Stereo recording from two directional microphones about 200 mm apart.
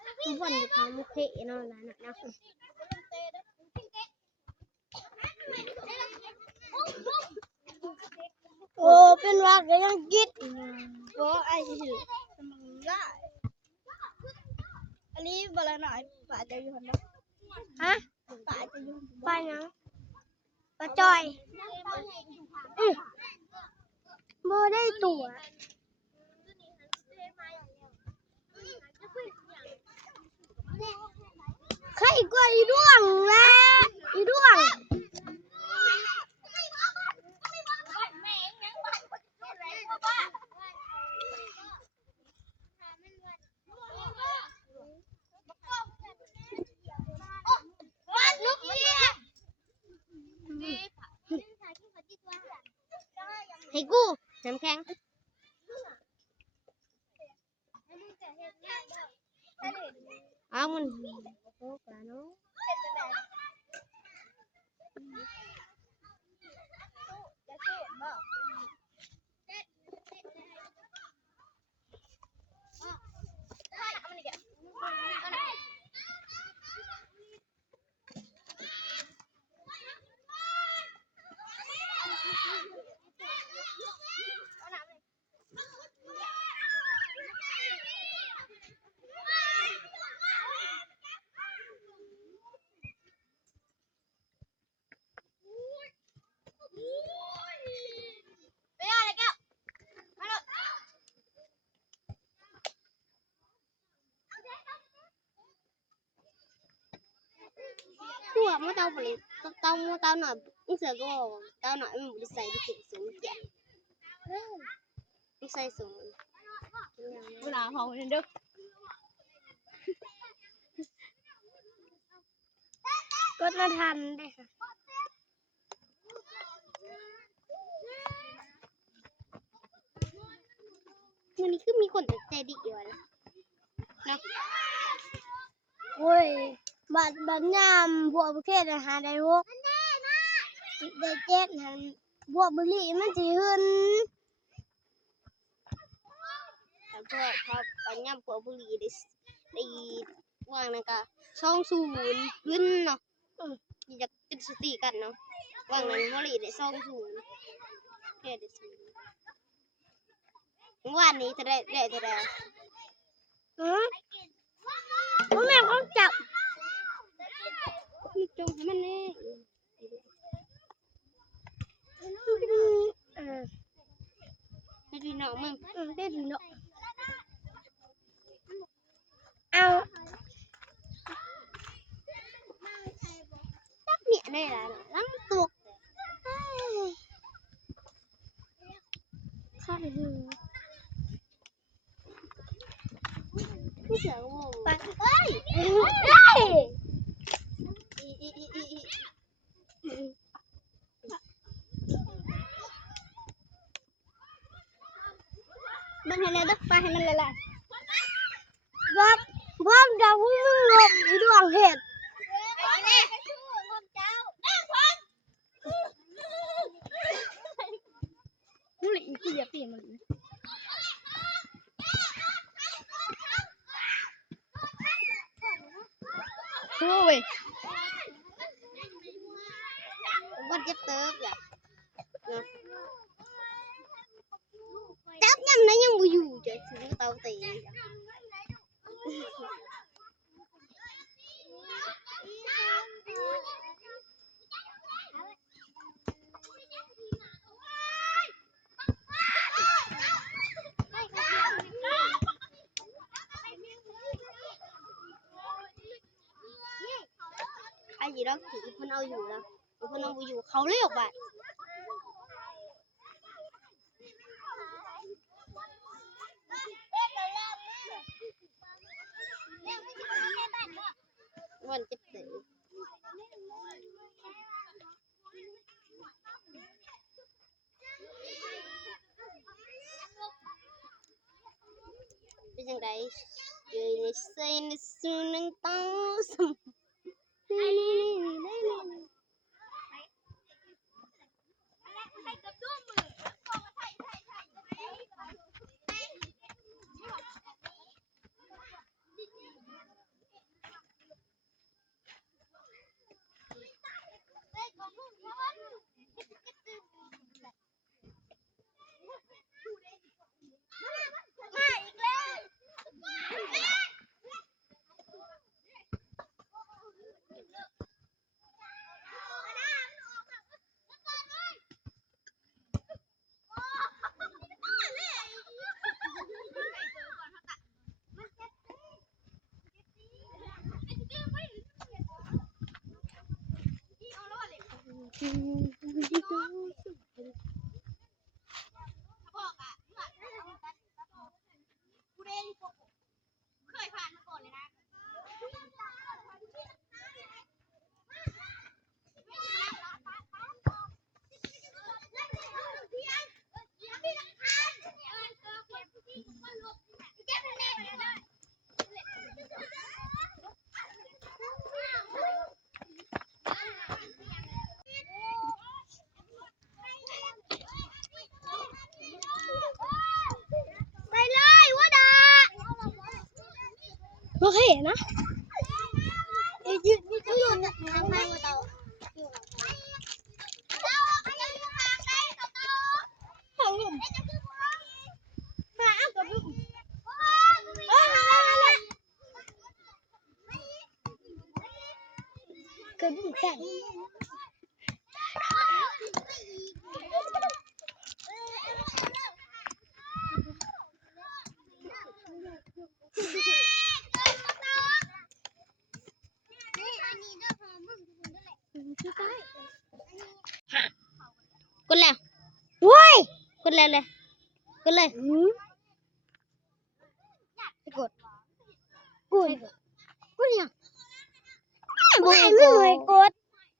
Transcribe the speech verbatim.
ทุกวันจะทำเทะนอนแล้วนะโอ้เป็นว่าก็ยังกิดโอ้ไอ้ถือสมองได้อันนี้บลาหน่อยป่าจะอยู่คนเดียวฮะป่าจะอยู่ป่ายังป่าจอยโบได้ตัวใครกว่าอีด้วงนะอีด้วงให้กูน้ำแข็งเอามันโอ้กะเนาะหัวมันเตาผลิตเตาเตาหน่อยนี่เสือก็เตาหน่อยมันไม่ใส่ดิบสูงแก่ไม่ใส่สูงเวลาเขาเห็นดึกก็จะทันได้ค่ะวันนี้คือมีคนใจดีอยู่นะนะโอ้ยบัดบัดยามพวกประเทศอาหารได้พวกได้เจ็ดหันพวกบุหรี่มันจีหืนแต่พวกพอบัดยามพวกบุหรี่ได้ได้ว่างนั่นก็ช่องศูนย์หืนเนาะอยากติดสติกันเนาะว่างนั้นบุหรี่ได้ช่องศูนย์แค่ได้ศูนย์วันนี้จะได้ได้จะได้อืมแม่เขาจับจงให้มันนี่เออได้ดีเนาะมึงได้ดีเนาะเอาตักเนี่ยได้ละล้างตุกข้าไปดูไม่เสียงงไปเอ้ยเอ้ยมันให้เลยดึกไปให้มันเลยเลยวัดวัดดาวมึงหลบอีดวงเห็ดมึงหลีกูอยากตีมันโอ้ยวัดจะเติบอย่า จับยังนั้นยังไม่อยู่จะถึงเตาตีไอ้ยีรักถือเพิ่นเอาอยู่แล้วเพิ่นเอาอยู่เขาเลี้ยวไปวันเจ็บเต๋อเป็นยังไงยืนเส้นสูงนั่งตั้งสมโอเคนะยืดยืดยืดทางไปมาเตาของหลุมมาเอากับลูกเออนั่นนั่นนั่นกับลูกแต่งกดแล้วโว้ยกดแล้วเลยกดเลยกดกดกดยังไม่ไม่เลยกด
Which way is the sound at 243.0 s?
35° left (ahead or behind).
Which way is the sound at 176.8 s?
20° left (ahead or behind).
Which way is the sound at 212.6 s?
40° left (ahead or behind).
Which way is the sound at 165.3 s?
5° right (ahead or behind).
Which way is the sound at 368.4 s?
20° left (ahead or behind).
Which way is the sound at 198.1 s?
30° right (ahead or behind).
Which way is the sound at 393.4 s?
35° left (ahead or behind).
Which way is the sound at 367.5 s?
25° left (ahead or behind).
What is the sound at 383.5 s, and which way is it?
Goat, 30° right (ahead or behind).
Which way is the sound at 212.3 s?
25° left (ahead or behind).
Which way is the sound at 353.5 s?
15° left (ahead or behind).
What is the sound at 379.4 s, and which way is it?
Cat, 25° right (ahead or behind).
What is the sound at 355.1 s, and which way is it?
Child singing, 10° left (ahead or behind).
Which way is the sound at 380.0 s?
30° right (ahead or behind).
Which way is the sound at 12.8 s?
50° right (ahead or behind).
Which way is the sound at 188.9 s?
20° right (ahead or behind).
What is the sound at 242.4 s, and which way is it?
Children playing, 20° left (ahead or behind).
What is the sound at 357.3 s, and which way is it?
Children playing, 40° left (ahead or behind).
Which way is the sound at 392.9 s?
35° left (ahead or behind).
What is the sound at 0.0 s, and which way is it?
Children playing, 35° left (ahead or behind).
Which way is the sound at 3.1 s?
25° left (ahead or behind).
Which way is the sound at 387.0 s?
5° left (ahead or behind).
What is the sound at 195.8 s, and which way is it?
Speech, 25° left (ahead or behind).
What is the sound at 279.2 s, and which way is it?
Children playing, 35° right (ahead or behind).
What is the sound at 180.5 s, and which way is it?
Horse, 10° left (ahead or behind).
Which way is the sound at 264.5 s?
10° right (ahead or behind).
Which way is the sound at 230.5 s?
35° right (ahead or behind).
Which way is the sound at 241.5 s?
20° left (ahead or behind).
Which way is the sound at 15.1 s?
50° right (ahead or behind).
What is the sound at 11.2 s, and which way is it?
Speech, 40° right (ahead or behind).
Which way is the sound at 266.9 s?
20° right (ahead or behind).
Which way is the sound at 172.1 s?
35° left (ahead or behind).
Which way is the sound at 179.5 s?
10° right (ahead or behind).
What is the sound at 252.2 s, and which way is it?
Typing, centre (ahead or behind).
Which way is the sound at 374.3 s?
30° right (ahead or behind).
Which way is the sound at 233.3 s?
35° left (ahead or behind).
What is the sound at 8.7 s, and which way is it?
Speech, 20° right (ahead or behind).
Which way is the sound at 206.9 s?
30° left (ahead or behind).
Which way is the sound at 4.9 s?
30° left (ahead or behind).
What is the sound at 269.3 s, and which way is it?
Children playing, 40° right (ahead or behind).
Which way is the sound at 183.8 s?
35° right (ahead or behind).